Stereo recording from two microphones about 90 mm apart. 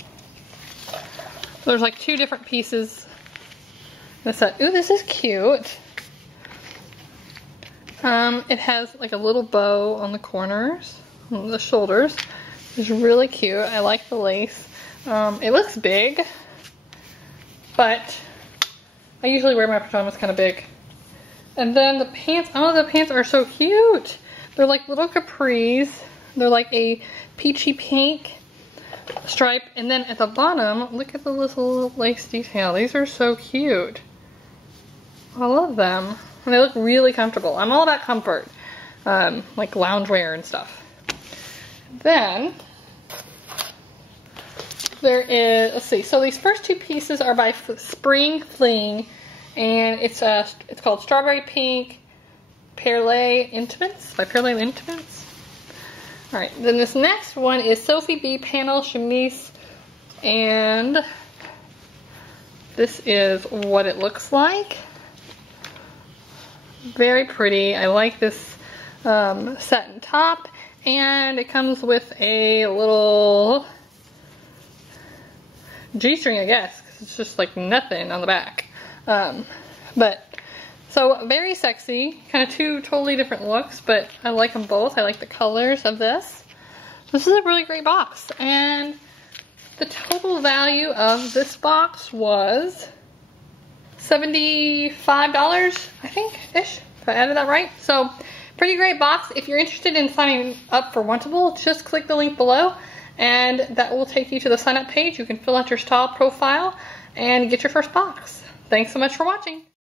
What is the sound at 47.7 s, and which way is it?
Speech, 25° left (ahead or behind).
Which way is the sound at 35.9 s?
30° left (ahead or behind).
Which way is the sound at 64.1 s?
25° left (ahead or behind).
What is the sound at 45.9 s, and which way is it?
Speech, 35° left (ahead or behind).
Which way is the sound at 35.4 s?
10° left (ahead or behind).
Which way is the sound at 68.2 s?
15° left (ahead or behind).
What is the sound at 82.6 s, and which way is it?
Speech, 15° right (ahead or behind).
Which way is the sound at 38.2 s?
15° left (ahead or behind).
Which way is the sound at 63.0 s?
10° right (ahead or behind).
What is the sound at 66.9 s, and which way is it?
Speech, 20° left (ahead or behind).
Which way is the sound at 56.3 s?
25° left (ahead or behind).